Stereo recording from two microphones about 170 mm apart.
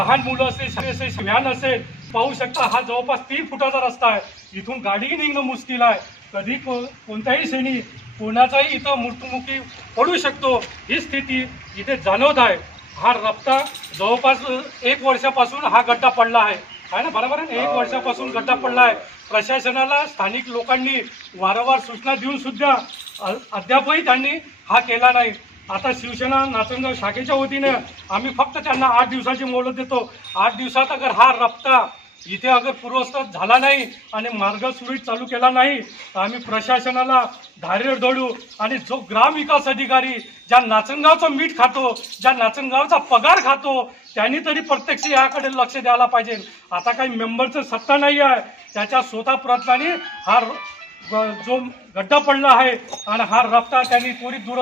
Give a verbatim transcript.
लहान मुलं असेल असेल व्हॅन असेल पाहू शकता हा जवळपास तीन फुटाचा रस्ता आहे इथून गाडीही निघणं मुश्किल आहे कधी को कोणत्याही क्षणी कोणाचाही इथं मृत्युमुखी पडू शकतो ही स्थिती इथे जाणवत आहे हा रस्ता जवळपास एक वर्षापासून हा गड्डा पडला आहे आहे ना बरोबर आहे एक वर्षापासून गड्डा पडला आहे प्रशासनाला स्थानिक लोकांनी वारंवार सूचना देऊन सुद्धा अद्यापही त्यांनी हा केला नाही आता शिवसेना नाचनगाव शाखेच्या वतीने आम्ही फक्त त्यांना आठ दिवसाची मोहलत देतो आठ दिवसात अगर हा रस्ता इथे अगर पूर्वस्थित झाला नाही आणि मार्ग सुरळीत चालू केला नाही तर आम्ही प्रशासनाला धारेवर धरू आणि जो ग्रामविकास अधिकारी ज्या नाचनगावचं मीठ खातो ज्या नाचनगावचा पगार खातो त्यांनी तरी प्रत्यक्ष याकडे लक्ष द्यायला पाहिजे आता काही मेंबरचं सत्ता नाही आहे त्याच्या स्वतः प्रयत्नाने हा जो गड्डा पडला आहे आणि हा रस्ता त्यांनी त्वरित दूर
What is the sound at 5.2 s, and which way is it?
A man's voice, 45° left (ahead or behind).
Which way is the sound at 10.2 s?
5° left (ahead or behind).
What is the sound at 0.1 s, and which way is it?
A man's voice, 5° left (ahead or behind).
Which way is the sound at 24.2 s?
40° left (ahead or behind).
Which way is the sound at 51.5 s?
5° left (ahead or behind).